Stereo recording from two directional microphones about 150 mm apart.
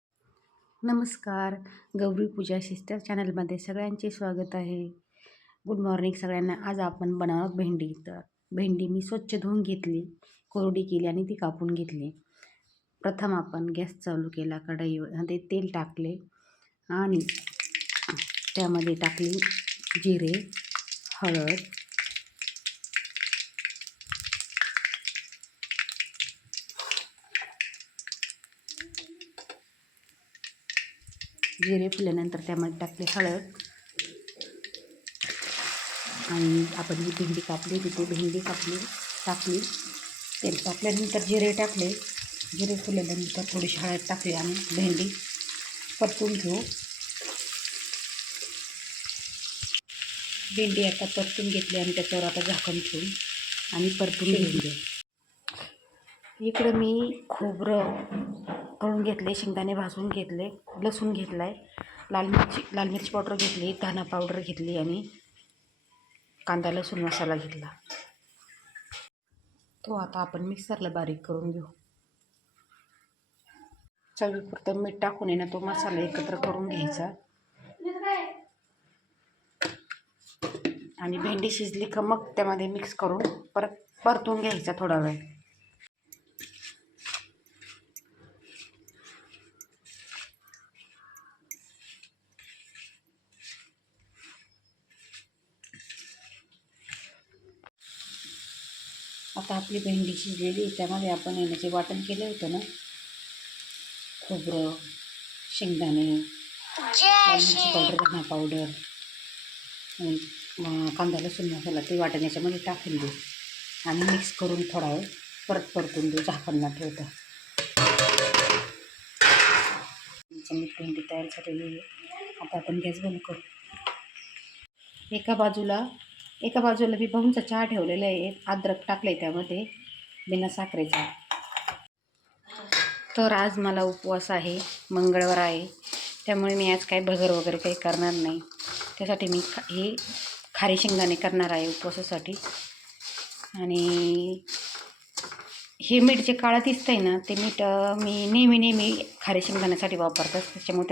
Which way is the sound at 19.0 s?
10° right (ahead or behind).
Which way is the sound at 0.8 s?
15° left (ahead or behind).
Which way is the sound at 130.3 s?
5° right (ahead or behind).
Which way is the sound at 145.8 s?
10° right (ahead or behind).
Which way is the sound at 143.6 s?
5° right (ahead or behind).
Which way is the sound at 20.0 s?
10° left (ahead or behind).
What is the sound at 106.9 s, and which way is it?
A child's voice, 55° left (ahead or behind).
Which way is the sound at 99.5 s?
Centre (ahead or behind).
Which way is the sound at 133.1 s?
15° right (ahead or behind).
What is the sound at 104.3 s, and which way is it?
Speech, centre (ahead or behind).